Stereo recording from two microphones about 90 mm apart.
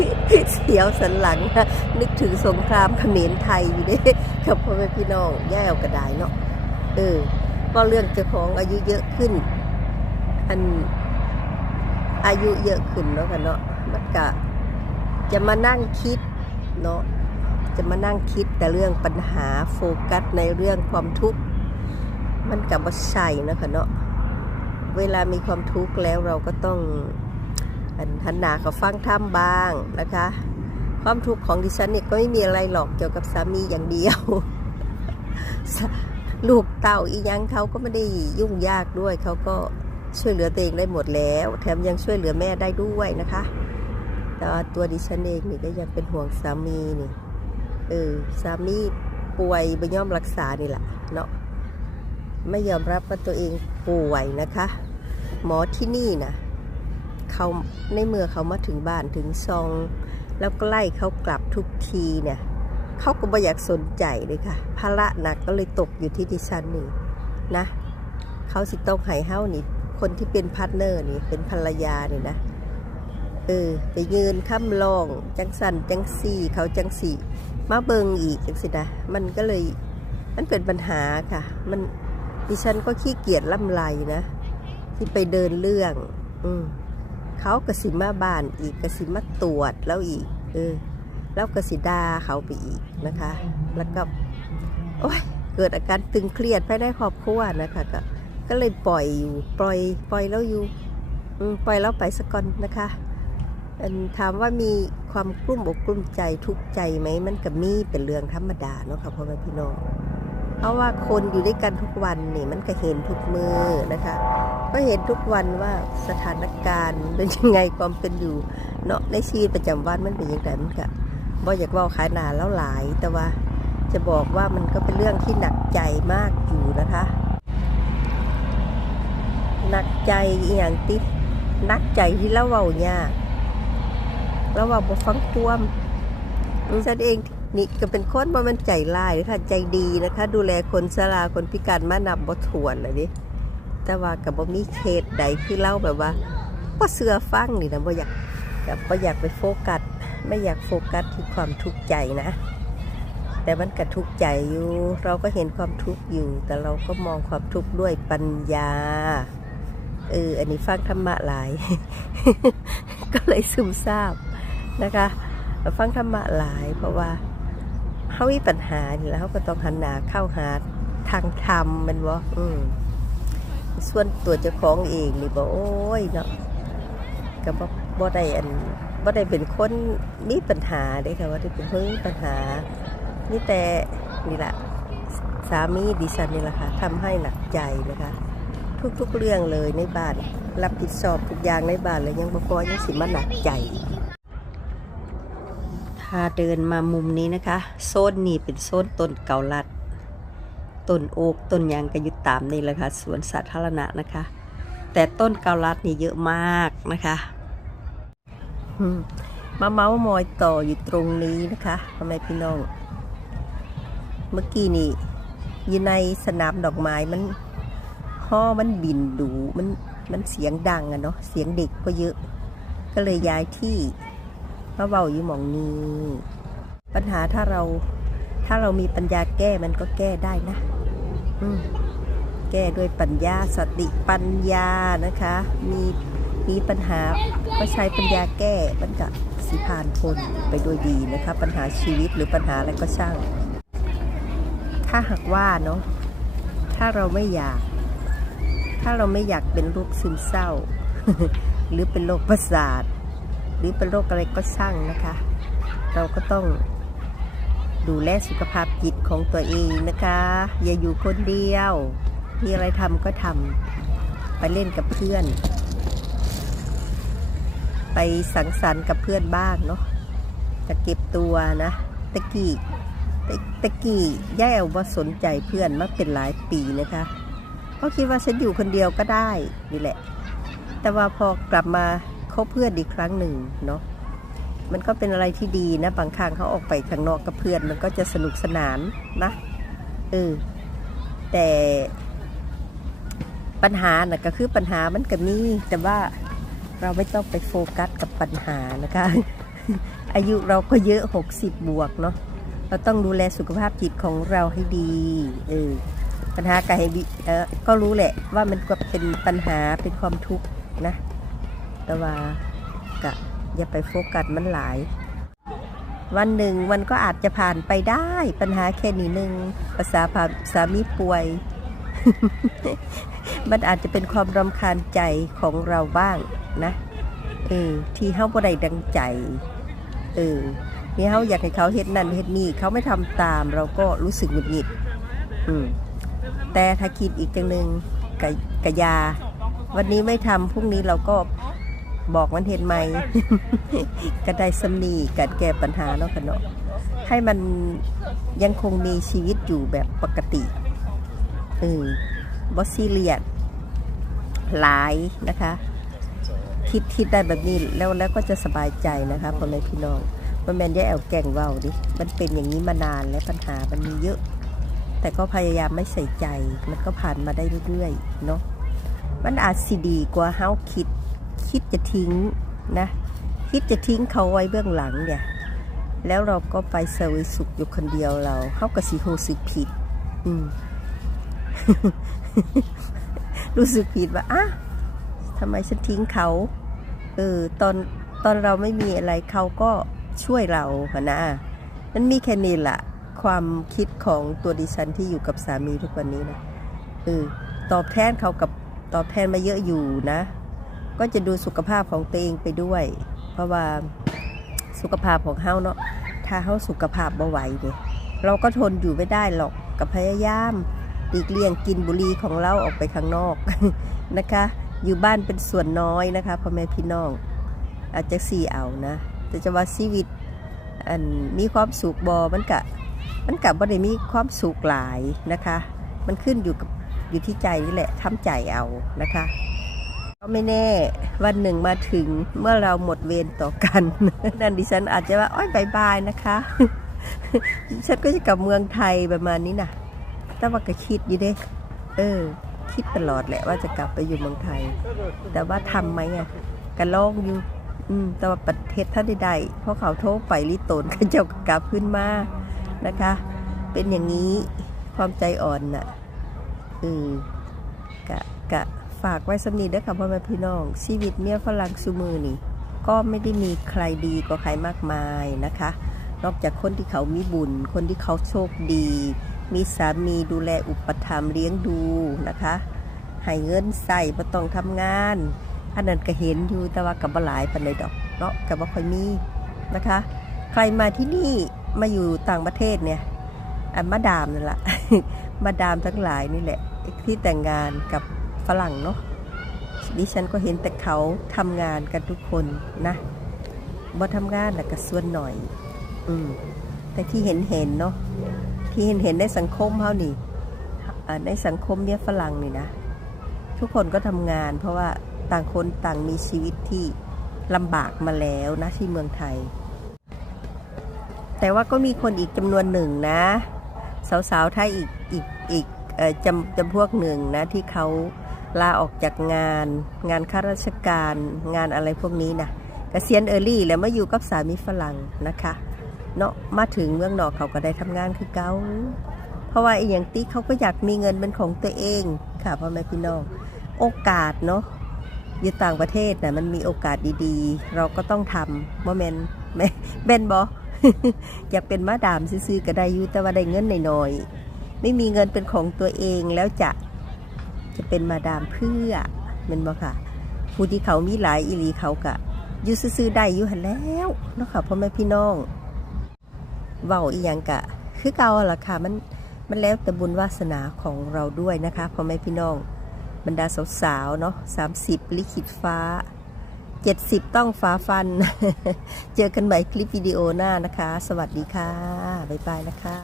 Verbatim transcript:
เสียวสันหลังนะนึกถึงสงครามเขมรไทยอยู่ดิกับพ่อแม่พี่น้องแย่เอากระไดเนาะเออก็เรื่องเจ้าของอายุเยอะขึ้นอันอายุเยอะขึ้นเนาะกันเนาะมันก็จะมานั่งคิดเนาะจะมานั่งคิดแต่เรื่องปัญหาโฟกัสในเรื่องความทุกข์มันกับว่าใช่เนาะค่ะเนาะเวลามีความทุกข์แล้วเราก็ต้องหันหน้าเข้าฟังธรรมบ้างนะคะความทุกข์ของดิฉันเนี่ยก็ไม่มีอะไรหรอกเกี่ยวกับสามีอย่างเดียวลูกเต่าอีหยังเขาก็ไม่ได้ยุ่งยากด้วยเขาก็ช่วยเหลือตัวเองได้หมดแล้วแถมยังช่วยเหลือแม่ได้ด้วยนะคะแต่ตัวดิฉันเองนี่ก็ยังเป็นห่วงสามีนี่เออสามีป่วยไม่ยอมรักษานี่แหละเนาะไม่ยอมรับว่าตัวเองป่วยนะคะหมอที่นี่นะเขาในเมื่อเขามาถึงบ้านถึงซองแล้วก็ไล่เขากลับทุกทีเนี่ยเขาก็ไม่อยากสนใจเลยค่ะภาระหนักก็เลยตกอยู่ที่ดิฉันนี่นะเขาสิต้องให้เฮ้านี่คนที่เป็นพาร์ทเนอร์นี่เป็นภรรยานี่นะเออไปยืนค้ำลองจังสันจังสี่เขาจังสี่มาเบิงอีกจังสินะมันก็เลยมันเป็นปัญหาค่ะมันดิฉันก็ขี้เกียจล่ำไรนะที่ไปเดินเรื่องอืมเขากระสิมาบ้านอีกกระสิมาตรวจแล้วอีกเออแล้วกระสิดาเขาไปอีกนะคะแล้วก็โอ๊ยเกิดอาการตึงเครียดภายในครอบครัวนะคะก็ก็เลยปล่อยอยู่ปล่อยปล่อยแล้วอยู่อืมปล่อยแล้วไปสักก่อนนะคะถามว่ามีความกลุ้มอกกลุ้มใจทุกข์ใจไหมมันก็มีเป็นเรื่องธรรมดาเนาะค่ะพ่อแม่พี่น้องเพราะว่าคนอยู่ด้วยกันทุกวันนี่มันก็เห็นทุกมือนะคะก็เห็นทุกวันว่าสถานการณ์เป็นยังไงความเป็นอยู่เนาะในชีวิตประจำวันมันเป็นยังไงมันก็บ่อยากว่าขายหนาแล้วหลายแต่ว่าจะบอกว่ามันก็เป็นเรื่องที่หนักใจมากอยู่นะคะหนักใจอย่างติดหนักใจที่เล่าเว้ายากแล้วว่าบ่ฟังความดิฉันเองนี่ก็เป็นคนว่ามันใจร้ายค่ะใจดีนะคะดูแลคนชราคนพิการมานับบ่ถ้วนเลยดิแต่ว่ากับบ่มีเคสใดคือเล่าแบบว่าบ่เชื่อฟังนี่นะบ่อยากกับบ่อยากไปโฟกัสไม่อยากโฟกัสที่ความทุกข์ใจนะแต่มันก็ทุกข์ใจอยู่เราก็เห็นความทุกข์อยู่แต่เราก็มองความทุกข์ด้วยปัญญาเอออันนี้ฟังธรรมะหลาย ก็เลยซึมซาบนะคะฟังธรรมะหลายเพราะว่าเขามีปัญหาแล้วเขาก็ต้องหันหน้าเข้าหาทางธรรมมันวะอืมส่วนตัวเจ้าของเองนี่บอกโอ้ยเนาะก็บ่บ่ได้อันบ่ได้เป็นคนมีปัญหาได้ค่ะว่าได้เป็นเพิ่งปัญหานี่แต่นี่แหละสามีดิฉันนี่แหละค่ะทำให้หนักใจนะคะทุกๆเรื่องเลยในบ้านรับผิดชอบทุกอย่างในบ้านเลยยังบ่พอยังสิมาหนักใจถ้าเดินมามุมนี้นะคะโซนนี้เป็นโซนต้นเกาลัดต้นโอ๊กต้นยางก็อยู่ตามนี่แหละค่ะสวนสาธารณะนะคะแต่ต้นเกาลัดนี่เยอะมากนะคะมาเม้ามอยต่ออยู่ตรงนี้นะคะพ่อแม่พี่น้องเมื่อกี้นี่อยู่ในสนามดอกไม้มันห่อมันบินดูมันมันเสียงดังอะเนาะเสียงเด็กก็เยอะก็เลยย้ายที่มาเบาอยู่หม่องนี้ปัญหาถ้าเราถ้าเรามีปัญญาแก้มันก็แก้ได้นะอืมแก้ด้วยปัญญาสติปัญญานะคะมีมีปัญหาก็ใช้ปัญญาแก้มันก็สิผ่านพ้นไปโดยดีนะคะปัญหาชีวิตหรือปัญหาอะไรก็ช่างถ้าหากว่าเนาะถ้าเราไม่อยากถ้าเราไม่อยากเป็นโรคซึมเศร้า หรือเป็นโรคประสาทหรือเป็นโรคอะไรก็ช่างนะคะเราก็ต้องดูแลสุขภาพจิตของตัวเองนะคะอย่าอยู่คนเดียวมีอะไรทำก็ทำไปเล่นกับเพื่อนไปสังสรรค์กับเพื่อนบ้างเนาะจะเก็บตัวนะตะกี้ตะกี้ย่าแอลว่าสนใจเพื่อนมาเป็นหลายปีนะคะเขาคิดว่าฉันอยู่คนเดียวก็ได้นี่แหละแต่ว่าพอกลับมาคบเพื่อนอีกครั้งหนึ่งเนาะมันก็เป็นอะไรที่ดีนะบางครั้งเขาออกไปข้างนอกกับเพื่อนมันก็จะสนุกสนานนะเออแต่ ปัญหาน่ะก็คือปัญหามันก็มีแต่ว่าเราไม่ต้องไปโฟกัสกับปัญหานะคะอายุเราก็เยอะหกสิบบวกเนาะเราต้องดูแลสุขภาพจิตของเราให้ดีเออปัญหาก็ให้เออก็รู้แหละว่ามันก็เป็นปัญหาเป็นความทุกข์นะแต่ว่าก็อย่าไปโฟกัสมันหลายวันหนึ่งมันก็อาจจะผ่านไปได้ปัญหาแค่นี้นึงภาษาสามีป่วย มันอาจจะเป็นความรำคาญใจของเราบ้างนะเออที่เขาบ่ได้ดังใจเออที่เขาอยากให้เขาเฮ็ดนั่นเฮ็ดนี่เขาไม่ทำตามเราก็รู้สึกหงุดหงิดอืมแต่ถ้าคิดอีกจังนึงกะกะยาวันนี้ไม่ทำพรุ่งนี้เราก็บอกมันเห็นไหม ก็ได้สำนีการแก้ปัญหาเนาะกันเนาะให้มันยังคงมีชีวิตอยู่แบบปกติเออบอสซีเรียสหลายนะคะคิดคิดได้แบบนี้แล้วแล้วก็จะสบายใจนะคะพ่อแม่พี่น้องมันแมนย่าแอวแก่งว่าวดิมันเป็นอย่างนี้มานานและปัญหามันมีเยอะแต่ก็พยายามไม่ใส่ใจมันก็ผ่านมาได้เรื่อยๆเนาะมันอาจสิดีกว่าเฮาคิดคิดจะทิ้งนะคิดจะทิ้งเขาไว้เบื้องหลังเนี่ยแล้วเราก็ไปเสวยสุขอยู่คนเดียวเราเฮาก็สิรู้สึกผิดอืม รู้สึกผิดว่าอ่ะทำไมฉันทิ้งเขาเออตอนตอนเราไม่มีอะไรเขาก็ช่วยเราค่ะนะมันมีแค่นี้แหละความคิดของตัวดิฉันที่อยู่กับสามีทุกวันนี้นะเออตอบแทนเขากับตอบแทนมาเยอะอยู่นะก็จะดูสุขภาพของตัวเองไปด้วยเพราะว่าสุขภาพของเฮาเนาะถ้าเฮาสุขภาพบ่ไหวเนี่ยเราก็ทนอยู่ไม่ได้หรอกกับพยายามหลีกเลี่ยงกินบุหรี่ของเราออกไปข้างนอก นะคะอยู่บ้านเป็นส่วนน้อยนะคะพ่อแม่พี่น้องอาจจะซีเอานะแต่จะว่าชีวิตอันมีความสุขบ่มันกะมันกะบ่ได้มีความสุขหลายนะคะมันขึ้นอยู่กับอยู่ที่ใจนี่แหละทำใจเอานะคะก็ไม่แน่วันหนึ่งมาถึงเมื่อเราหมดเวรต่อกันนั่นดิฉันอาจจะว่าอ้อยบายบายนะคะฉันก็จะกลับเมืองไทยประมาณนี้นะแต่ว่าก็คิดอยู่เด้เออคิดตลอดแหละว่าจะกลับไปอยู่เมืองไทยแต่ว่าทำไหมอ่ะกระลองอยู่อืมแต่ว่าประเทศท่านใดๆเพราะเขาโทรไปลิโตนเขาเจ้ากลับขึ้นมานะคะเป็นอย่างนี้ความใจอ่อนน่ะเออกะกะฝากไว้สำนีด้วยค่ะพ่อแม่พี่น้องชีวิตเมียฝรั่งซุมือนี่ก็ไม่ได้มีใครดีกว่าใครมากมายนะคะนอกจากคนที่เขามีบุญคนที่เขาโชคดีมีสามีดูแลอุปถัมภ์เลี้ยงดูนะคะให้เงินใส่บ่ต้องทำงานอันนั้นก็เห็นอยู่แต่ว่ากับบ่หลายปานใดดอกเนาะกับบ่ค่อยมีนะคะใครมาที่นี่มาอยู่ต่างประเทศเนี่ยอันมาดามนั่นแหละ มาดามทั้งหลายนี่แหละที่แต่งงานกับฝรั่งเนาะดิฉันก็เห็นแต่เขาทำงานกันทุกคนนะบ่ทำงานแต่ก็ส่วนหน่อยอืมแต่ที่เห็นเห็นเนาะที่เห็นเห็นในสังคมเขานี่ในสังคมเนี่ยฝรั่งนี่นะทุกคนก็ทำงานเพราะว่าต่างคนต่างมีชีวิตที่ลำบากมาแล้วนะที่เมืองไทยแต่ว่าก็มีคนอีกจำนวนหนึ่งนะสาวๆไทยอีกอีกอีกจำจำพวกหนึ่งนะที่เขาลาออกจากงานงานข้าราชการงานอะไรพวกนี้นะเกษียณเออร์ลี่แล้วมาอยู่กับสามีฝรั่งนะคะเนาะมาถึงเมืองนอกเขาก็ได้ทำงานคือเก่าเพราะว่าไอ้อย่างติ๊กเขาก็อยากมีเงินเป็นของตัวเองค่ะพ่อแม่พี่น้องโอกาสเนาะอยู่ต่างประเทศนะมันมีโอกาสดีๆเราก็ต้องทำว่าแมนแมนแมนบอ อยากเป็นมาดามซื้อๆก็ได้อยู่แต่ว่าได้เงินหน่อยๆไม่มีเงินเป็นของตัวเองแล้วจะจะเป็นมาดามเพื่อแมนบอค่ะผู้ที่เขามีหลายอีหลีเขากะอยู่ซื้อๆได้อยู่หันแล้วเนาะค่ะพ่อแม่พี่น้องเว้าอีหยังกะคือเก่าล่ะค่ะมันมันแล้วแต่บุญวาสนาของเราด้วยนะคะพ่อแม่พี่น้องบรรดาสาวๆเนาะสามสิบลิขิตฟ้าเจ็ดสิบต้องฟ้าฟัน เจอกันใหม่คลิปวิดีโอหน้านะคะสวัสดีค่ะบ๊ายบายนะคะ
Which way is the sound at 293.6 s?
25° left (ahead or behind).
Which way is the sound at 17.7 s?
30° left (ahead or behind).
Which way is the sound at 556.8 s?
35° left (ahead or behind).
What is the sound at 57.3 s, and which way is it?
A woman's voice, 35° left (ahead or behind).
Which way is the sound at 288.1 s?
5° left (ahead or behind).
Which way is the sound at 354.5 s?
20° left (ahead or behind).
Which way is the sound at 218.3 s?
30° left (ahead or behind).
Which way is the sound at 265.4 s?
45° right (ahead or behind).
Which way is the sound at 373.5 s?
25° left (ahead or behind).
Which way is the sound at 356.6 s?
25° left (ahead or behind).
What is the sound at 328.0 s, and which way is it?
Speech, 25° left (ahead or behind).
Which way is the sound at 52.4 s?
40° left (ahead or behind).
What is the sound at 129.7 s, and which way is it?
Speech, 35° left (ahead or behind).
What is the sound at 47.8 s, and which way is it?
A woman's voice, 40° left (ahead or behind).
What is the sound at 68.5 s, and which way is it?
A woman's voice, 35° left (ahead or behind).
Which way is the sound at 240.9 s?
30° left (ahead or behind).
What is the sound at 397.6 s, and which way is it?
A woman's voice, 30° left (ahead or behind).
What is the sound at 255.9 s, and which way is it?
Speech, centre (ahead or behind).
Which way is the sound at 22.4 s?
35° left (ahead or behind).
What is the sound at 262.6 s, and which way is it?
Speech, 25° left (ahead or behind).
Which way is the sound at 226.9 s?
30° left (ahead or behind).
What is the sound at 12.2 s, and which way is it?
Speech, 35° left (ahead or behind).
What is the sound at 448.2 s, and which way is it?
Speech, 25° left (ahead or behind).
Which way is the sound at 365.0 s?
25° left (ahead or behind).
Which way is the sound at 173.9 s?
30° left (ahead or behind).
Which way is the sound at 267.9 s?
25° left (ahead or behind).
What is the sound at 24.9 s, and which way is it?
Speech, 35° left (ahead or behind).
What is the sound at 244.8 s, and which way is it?
A woman's voice, 25° left (ahead or behind).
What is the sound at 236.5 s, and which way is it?
A woman's voice, 20° left (ahead or behind).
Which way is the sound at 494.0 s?
30° left (ahead or behind).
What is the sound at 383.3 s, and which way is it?
A woman's voice, 25° left (ahead or behind).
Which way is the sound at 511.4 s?
25° left (ahead or behind).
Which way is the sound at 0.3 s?
30° left (ahead or behind).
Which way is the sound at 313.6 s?
30° left (ahead or behind).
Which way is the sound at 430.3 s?
30° left (ahead or behind).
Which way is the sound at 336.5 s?
25° left (ahead or behind).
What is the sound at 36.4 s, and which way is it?
Speech, 35° left (ahead or behind).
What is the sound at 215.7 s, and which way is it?
A woman's voice, 30° left (ahead or behind).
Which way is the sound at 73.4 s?
35° left (ahead or behind).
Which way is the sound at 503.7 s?
25° left (ahead or behind).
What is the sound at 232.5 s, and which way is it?
A woman's voice, 25° left (ahead or behind).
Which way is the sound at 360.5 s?
35° left (ahead or behind).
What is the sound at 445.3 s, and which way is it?
Speech, 25° left (ahead or behind).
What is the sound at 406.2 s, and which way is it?
Speech, 30° left (ahead or behind).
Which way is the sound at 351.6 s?
30° left (ahead or behind).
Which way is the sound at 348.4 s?
30° left (ahead or behind).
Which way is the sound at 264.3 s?
25° left (ahead or behind).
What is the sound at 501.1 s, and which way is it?
A woman's voice, 25° left (ahead or behind).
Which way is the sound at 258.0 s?
20° left (ahead or behind).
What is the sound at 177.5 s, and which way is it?
Speech, 25° left (ahead or behind).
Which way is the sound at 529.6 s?
30° left (ahead or behind).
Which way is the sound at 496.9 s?
25° left (ahead or behind).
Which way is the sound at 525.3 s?
30° left (ahead or behind).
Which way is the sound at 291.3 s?
25° left (ahead or behind).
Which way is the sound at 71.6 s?
35° left (ahead or behind).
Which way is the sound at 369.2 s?
25° left (ahead or behind).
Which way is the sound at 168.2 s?
25° left (ahead or behind).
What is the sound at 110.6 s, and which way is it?
Speech, 30° left (ahead or behind).